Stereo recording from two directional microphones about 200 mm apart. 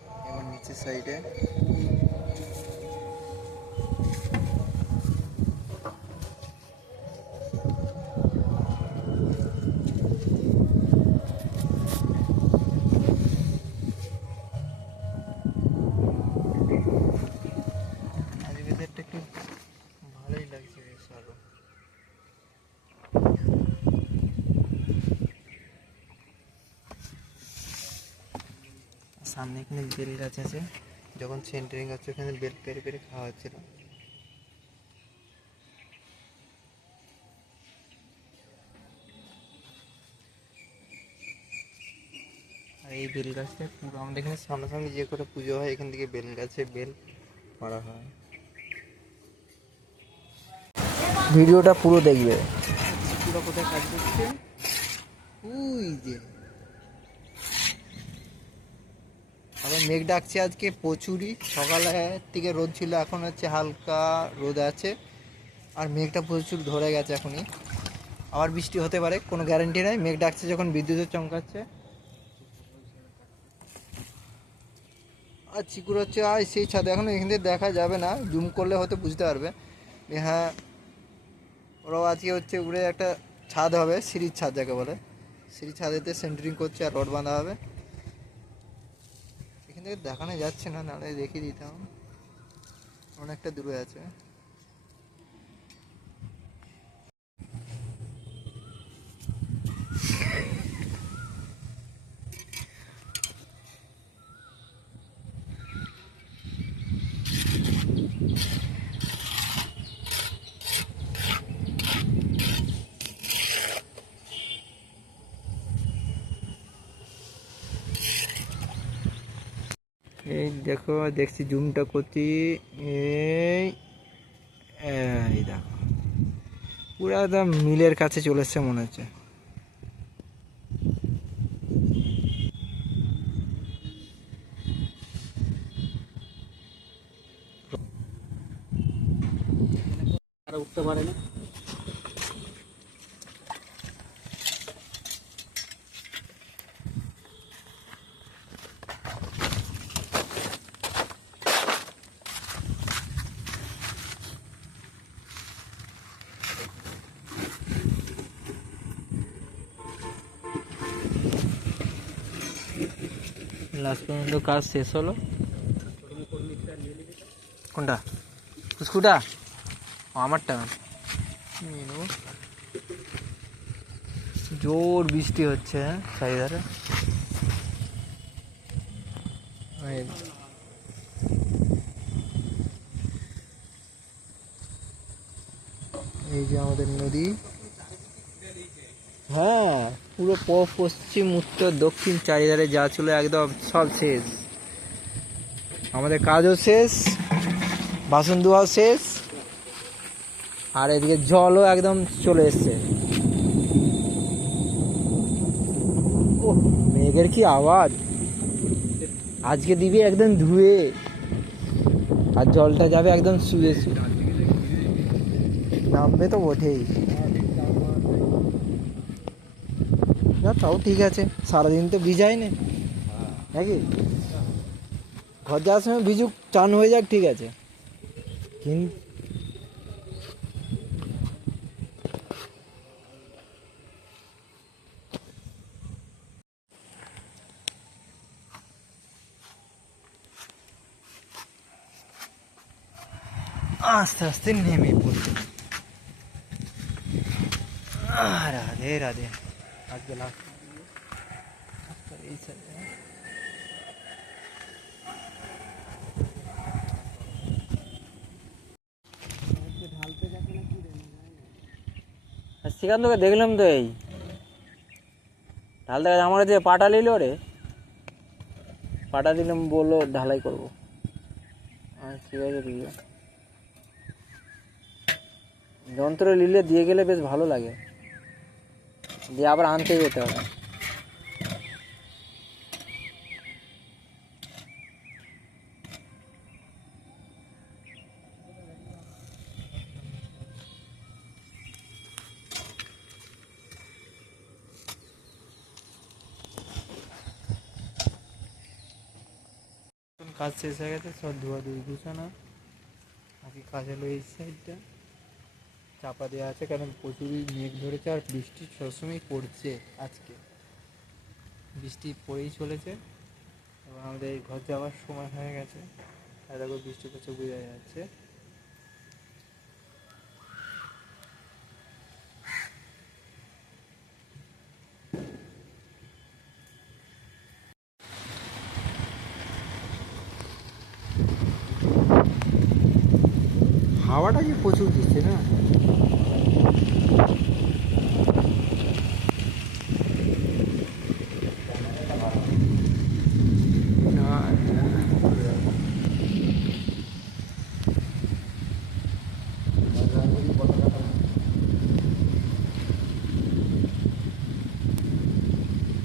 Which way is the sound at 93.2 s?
Centre (ahead or behind).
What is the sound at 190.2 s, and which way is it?
Speech, 20° right (ahead or behind).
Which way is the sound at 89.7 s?
Centre (ahead or behind).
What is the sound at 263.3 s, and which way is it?
Speech, 5° left (ahead or behind).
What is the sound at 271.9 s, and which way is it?
Speech, 5° right (ahead or behind).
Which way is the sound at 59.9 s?
Centre (ahead or behind).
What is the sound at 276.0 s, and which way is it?
Speech, 10° right (ahead or behind).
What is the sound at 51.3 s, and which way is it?
Speech, 10° right (ahead or behind).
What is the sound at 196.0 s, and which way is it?
Speech, 10° right (ahead or behind).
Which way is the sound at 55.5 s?
Centre (ahead or behind).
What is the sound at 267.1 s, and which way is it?
Speech, 15° left (ahead or behind).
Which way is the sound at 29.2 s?
10° right (ahead or behind).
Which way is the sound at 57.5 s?
30° left (ahead or behind).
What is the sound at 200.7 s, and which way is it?
Speech, 20° right (ahead or behind).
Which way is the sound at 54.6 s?
25° left (ahead or behind).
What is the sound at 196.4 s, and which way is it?
Speech, 10° left (ahead or behind).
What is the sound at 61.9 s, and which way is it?
Speech, 5° left (ahead or behind).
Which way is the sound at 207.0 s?
15° right (ahead or behind).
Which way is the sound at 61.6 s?
25° left (ahead or behind).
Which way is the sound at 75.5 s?
5° left (ahead or behind).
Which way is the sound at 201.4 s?
5° left (ahead or behind).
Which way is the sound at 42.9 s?
Centre (ahead or behind).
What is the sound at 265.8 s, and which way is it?
Speech, centre (ahead or behind).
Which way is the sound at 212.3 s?
20° right (ahead or behind).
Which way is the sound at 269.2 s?
Centre (ahead or behind).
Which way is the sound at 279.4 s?
15° right (ahead or behind).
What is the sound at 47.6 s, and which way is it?
A man's voice, 15° left (ahead or behind).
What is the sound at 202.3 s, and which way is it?
Speech, 15° right (ahead or behind).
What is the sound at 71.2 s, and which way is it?
Speech, centre (ahead or behind).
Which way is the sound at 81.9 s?
Centre (ahead or behind).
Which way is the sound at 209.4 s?
Centre (ahead or behind).